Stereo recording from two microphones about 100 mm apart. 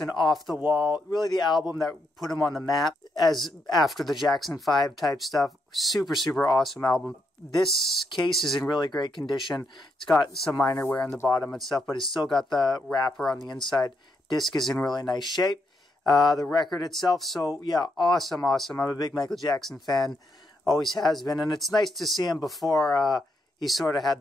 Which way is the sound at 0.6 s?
10° right (ahead or behind).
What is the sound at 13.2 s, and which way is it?
Speech, 5° left (ahead or behind).